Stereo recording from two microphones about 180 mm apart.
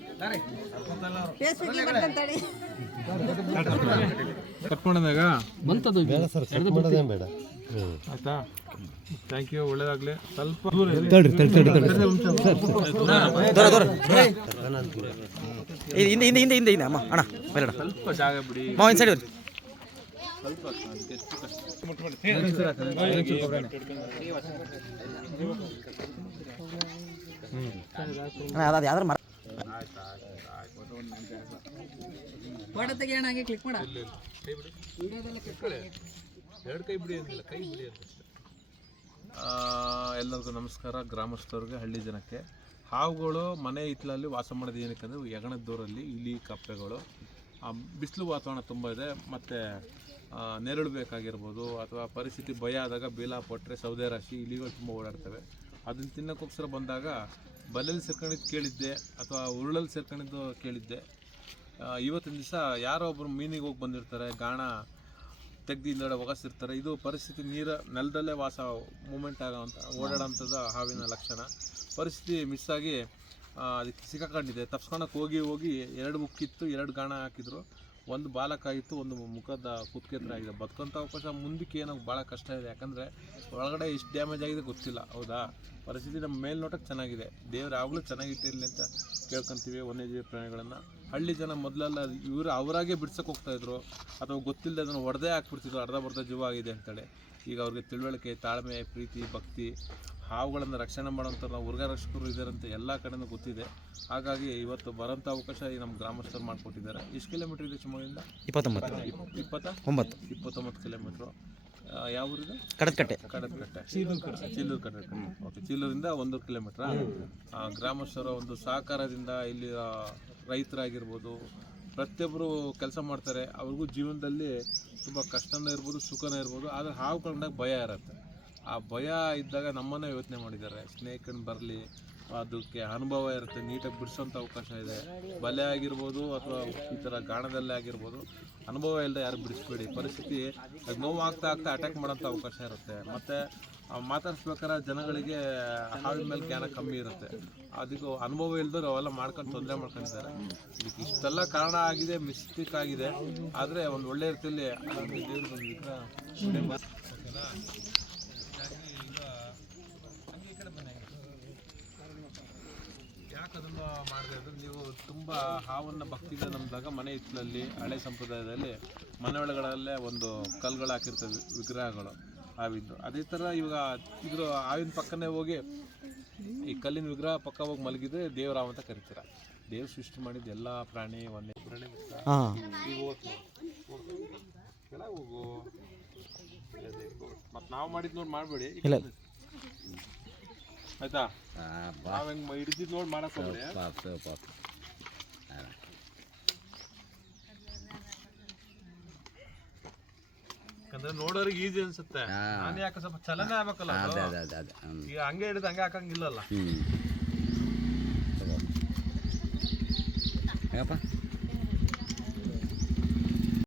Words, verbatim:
Cut ಮಾಡೋದಾಗ ಬಂತದು ಬೇಡ sir, cut ಮಾಡೋದೇ ಬೇಡ. ಆಯ್ತಾ, ಥ್ಯಾಂಕ್ ಯು, ಒಳ್ಳೇದಾಗಲಿ. ಸ್ವಲ್ಪ ತಡ್ರಿ ತಡ್ರಿ ತಡ್ರಿ ತಡ್ರಿ ಸರ್ ದೂರ ದೂರ ಹಿಂದೆ ಹಿಂದೆ ಹಿಂದೆ ಹಿಂದೆ ಅಮ್ಮ ಅಣ್ಣ ಬೇಡ, ಸ್ವಲ್ಪ ಜಾಗ ಬಿಡಿ ಮಾವಿನ ಸೈಡ್ ಅವ್ರಿ. ಸ್ವಲ್ಪ ಅದಾದ ಯಾವ್ದಾರು ಮರ ಫೋಟೋ ತೆಗಿಯೋಣ, ಹಂಗೆ ಕ್ಲಿಕ್ ಮಾಡ. ಎರಡು ಕೈ ಬಿಡಿ ಅಂದಿಲ್ಲ, ಕೈ ಬಿಡಿ ಅಂತ. ಎಲ್ಲರಿಗೂ ನಮಸ್ಕಾರ. ಗ್ರಾಮಸ್ಥರಿಗೆ, ಹಳ್ಳಿ ಜನಕ್ಕೆ. ಹಾವುಗಳು ಮನೆ ಹಿತ್ತಲಲ್ಲಿ ವಾಸ ಮಾಡೋದು ಏನಕ್ಕೆ ಅಂದರೆ ಯಗಣದ ದೂರಲ್ಲಿ ಇಲಿ ಕಪ್ಪೆಗಳು, ಬಿಸಿಲು ವಾತಾವರಣ ತುಂಬ ಇದೆ, ಮತ್ತು ನೆರಳು ಬೇಕಾಗಿರ್ಬೋದು ಅಥವಾ ಪರಿಸ್ಥಿತಿ ಭಯ ಆದಾಗ ಬೇಲ ಪೊಟ್ರೆ ಸೌದೆ ರಾಶಿ ಇಲಿಗಳು ತುಂಬ ಓಡಾಡ್ತವೆ. ಅದನ್ನು ತಿನ್ನೋಕ್ಕೋಸ್ಕರ ಬಂದಾಗ ಬಲೆಯಲ್ಲಿ ಸೇರ್ಕೊಂಡಿದ್ದು ಕೇಳಿದ್ದೆ ಅಥವಾ ಉರುಳಲ್ಲಿ ಸೇರ್ಕೊಂಡಿದ್ದು ಕೇಳಿದ್ದೆ. ಇವತ್ತಿನ ದಿವಸ ಯಾರೋ ಒಬ್ಬರು ಮೀನಿಗೆ ಹೋಗಿ ಬಂದಿರ್ತಾರೆ, ಗಾಣ ತೆಗ್ದು ಹಿಂದೆಡೆ ಒಗಸಿರ್ತಾರೆ. ಇದು ಪರಿಸ್ಥಿತಿ ನೀರ ನೆಲದಲ್ಲೇ ವಾಸ ಮೂಮೆಂಟ್ ಆಗೋವಂಥ ಓಡಾಡೋಂಥದ್ದು ಹಾವಿನ ಲಕ್ಷಣ. ಪರಿಸ್ಥಿತಿ ಮಿಸ್ ಆಗಿ ಅದಕ್ಕೆ ಸಿಕ್ಕಾಕೊಂಡಿದೆ. ತಪ್ಸ್ಕೊಳಕ್ಕೆ ಹೋಗಿ ಹೋಗಿ ಎರಡು ಮುಕ್ಕಿತ್ತು, ಎರಡು ಗಾಣ ಹಾಕಿದ್ರು, ಒಂದು ಬಾಲಕ್ಕಾಗಿತ್ತು, ಒಂದು ಮುಖದ ಕುತ್ಕೆತ್ರ ಆಗಿದೆ. ಬದುಕಂಥ ಅವಕಾಶ ಮುಂದಕ್ಕೆ ಏನೋ ಭಾಳ ಕಷ್ಟ ಇದೆ. ಯಾಕಂದರೆ ಒಳಗಡೆ ಎಷ್ಟು ಡ್ಯಾಮೇಜ್ ಆಗಿದೆ ಗೊತ್ತಿಲ್ಲ. ಹೌದಾ, ಪರಿಸ್ಥಿತಿ ನಮ್ಮ ಮೇಲ್ನೋಟಕ್ಕೆ ಚೆನ್ನಾಗಿದೆ. ದೇವ್ರು ಯಾವಾಗಲೂ ಚೆನ್ನಾಗಿಟ್ಟಿರಲಿ ಅಂತ ಕೇಳ್ಕೊತೀವಿ ವನ್ಯಜೀವಿ ಪ್ರಾಣಿಗಳನ್ನು. ಹಳ್ಳಿ ಜನ ಮೊದಲೆಲ್ಲ ಇವರು ಅವರಾಗೆ ಬಿಡ್ಸೋಕೆ ಹೋಗ್ತಾಯಿದ್ರು ಅಥವಾ ಗೊತ್ತಿಲ್ಲದೆ ಅದನ್ನು ಹೊಡೆದೇ ಹಾಕ್ಬಿಡ್ತಿದ್ರು, ಅರ್ಧ ಬರ್ಧ ಜೀವ ಆಗಿದೆ ಅಂತೇಳಿ. ಈಗ ಅವ್ರಿಗೆ ತಿಳುವಳಿಕೆ, ತಾಳ್ಮೆ, ಪ್ರೀತಿ, ಭಕ್ತಿ, ಹಾವುಗಳನ್ನು ರಕ್ಷಣೆ ಮಾಡೋಂಥ ನಾವು ಉರ್ಗ ರಕ್ಷಕರು ಇದ್ದಾರಂತ ಎಲ್ಲ ಕಡೆಯೂ ಗೊತ್ತಿದೆ. ಹಾಗಾಗಿ ಇವತ್ತು ಬರೋಂಥ ಅವಕಾಶ ಈ ನಮ್ಮ ಗ್ರಾಮಸ್ಥರು ಮಾಡಿಕೊಟ್ಟಿದ್ದಾರೆ. ಎಷ್ಟು ಕಿಲೋಮೀಟ್ರ್ ಇದೆ ಶಿವಮೊಗ್ಗದಿಂದ? ಇಪ್ಪತ್ತೊಂಬತ್ತು ಇಪ್ಪತ್ತ ಒಂಬತ್ತು ಇಪ್ಪತ್ತೊಂಬತ್ತು ಕಿಲೋಮೀಟ್ರು. ಯಾವ ಊರಿದೆ? ಕಡದಕಟ್ಟೆ. ಕಡದಕಟ್ಟೆ ಚೀಲೂರು ಚೀಲೂರು ಕಟ್ಟೆ. ಓಕೆ, ಚೀಲೂರಿಂದ ಒಂದೂರು ಕಿಲೋಮೀಟ್ರಾ. ಗ್ರಾಮಸ್ಥರ ಒಂದು ಸಹಕಾರದಿಂದ ಇಲ್ಲಿ ರೈತರಾಗಿರ್ಬೋದು ಪ್ರತಿಯೊಬ್ಬರು ಕೆಲಸ ಮಾಡ್ತಾರೆ. ಅವ್ರಿಗೂ ಜೀವನದಲ್ಲಿ ತುಂಬ ಕಷ್ಟನೇ ಇರ್ಬೋದು, ಸುಖನೇ ಇರ್ಬೋದು. ಆದರೆ ಹಾವು ಕಂಡಾಗ ಭಯ ಇರುತ್ತೆ. ಆ ಭಯ ಇದ್ದಾಗ ನಮ್ಮನ್ನೇ ಯೋಚನೆ ಮಾಡಿದ್ದಾರೆ. ಸ್ನೇಕ್ ಹಣ್ಣು ಬರಲಿ, ಅದಕ್ಕೆ ಅನುಭವ ಇರುತ್ತೆ, ನೀಟಾಗಿ ಬಿಡಿಸೋಂಥ ಅವಕಾಶ ಇದೆ. ಬಲೆ ಆಗಿರ್ಬೋದು ಅಥವಾ ಈ ಥರ ಗಾಣದಲ್ಲೇ ಆಗಿರ್ಬೋದು, ಅನುಭವ ಇಲ್ಲದೆ ಯಾರು ಬಿಡಿಸ್ಬೇಡಿ. ಪರಿಸ್ಥಿತಿ ಅದು ನೋವು ಆಗ್ತಾ ಆಗ್ತಾ ಅಟ್ಯಾಕ್ ಮಾಡೋಂಥ ಅವಕಾಶ ಇರುತ್ತೆ. ಮತ್ತು ಮಾತಾಡಿಸ್ಬೇಕಾದ್ರೆ ಜನಗಳಿಗೆ ಹಾವಿನ ಮೇಲೆ ಜ್ಞಾನ ಕಮ್ಮಿ ಇರುತ್ತೆ. ಅದಕ್ಕೂ ಅನುಭವ ಇಲ್ದವ್ರು ಅವೆಲ್ಲ ಮಾಡ್ಕೊಂಡು ತೊಂದರೆ ಮಾಡ್ಕೊಂಡಿದ್ದಾರೆ. ಇದಕ್ಕೆ ಇಷ್ಟೆಲ್ಲ ಕಾರಣ ಆಗಿದೆ, ಮಿಸ್ಟೇಕ್ ಆಗಿದೆ. ಆದರೆ ಒಂದು ಒಳ್ಳೆ ರೀತಿಯಲ್ಲಿ ದೇವ್ರಿಗೆ ಒಂದು ವಿಗ್ರಹ ಓಕೆನಾ. ಹಂಗೆ ಈ ಕಡೆ ಬನ್ನಿ. ಯಾಕೆ ಅದನ್ನು ಮಾಡಿದೆ ಅಂದರೆ ನೀವು ತುಂಬ ಹಾವನ್ನು ಭಕ್ತಿಯಿಂದ ನಂಬಿದಾಗ ಮನೆ ಹಿತ್ತಲಲ್ಲಿ ಹಳೆ ಸಂಪ್ರದಾಯದಲ್ಲಿ ಮನೆ ಒಳಗಡಲ್ಲೇ ಒಂದು ಕಲ್ಗಳು ಹಾಕಿರ್ತವೆ, ವಿಗ್ರಹಗಳು ಹಾವಿಂದು. ಅದೇ ಥರ ಇವಾಗ ಇದ್ರ ಹಾವಿನ ಪಕ್ಕನೇ ಹೋಗಿ ಈ ಕಲ್ಲಿನ ವಿಗ್ರಹ ಪಕ್ಕ ಹೋಗಿ ಮಲಗಿದ್ರೆ ದೇವರಾವ್ ಅಂತ ಕರಿತೀರ. ದೇವ್ರು ಸೃಷ್ಟಿ ಮಾಡಿದ ಎಲ್ಲ ಪ್ರಾಣಿ ಒಂದೇ ಪ್ರಾಣಿ. ಕೆಳಗೆ ಹೋಗು, ಮತ್ತು ನಾವು ಮಾಡಿದ್ ನೋಡಿ ಮಾಡಬೇಡಿ ಆಯ್ತಾ. ನಾವು ಹೆಂಗೆ ಹಿಡಿದಿದ್ದು ನೋಡಿ ಮಾಡಕ್ ಹೋಗ್ಬೇಡಿ. ಯಾಕಂದ್ರೆ ನೋಡೋರಿಗೆ ಈಜಿ ಅನ್ಸುತ್ತೆ. ನಾನು ಯಾಕೆ ಸ್ವಲ್ಪ ಚಲನೆ ಆಗ್ಬೇಕಲ್ಲ, ಈಗ ಹಂಗೆ ಹಿಡಿದು ಹಂಗೆ ಹಾಕಂಗಿಲ್ಲಲ್ಲ.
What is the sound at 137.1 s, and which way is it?
A man's voice, 5° right (ahead or behind).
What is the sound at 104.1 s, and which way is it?
Speech, centre (ahead or behind).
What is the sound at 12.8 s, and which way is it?
A man's voice, 35° left (ahead or behind).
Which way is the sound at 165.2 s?
Centre (ahead or behind).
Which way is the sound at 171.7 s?
5° right (ahead or behind).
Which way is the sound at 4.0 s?
55° left (ahead or behind).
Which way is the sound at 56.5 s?
5° right (ahead or behind).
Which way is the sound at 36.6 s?
Centre (ahead or behind).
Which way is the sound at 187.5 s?
5° right (ahead or behind).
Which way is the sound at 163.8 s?
35° left (ahead or behind).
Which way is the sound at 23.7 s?
50° left (ahead or behind).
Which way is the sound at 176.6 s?
5° right (ahead or behind).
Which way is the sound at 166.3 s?
Centre (ahead or behind).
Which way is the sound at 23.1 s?
35° left (ahead or behind).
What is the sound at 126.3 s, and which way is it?
Speech, centre (ahead or behind).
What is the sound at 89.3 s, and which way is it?
Speech, centre (ahead or behind).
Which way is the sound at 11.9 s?
10° right (ahead or behind).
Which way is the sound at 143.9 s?
5° right (ahead or behind).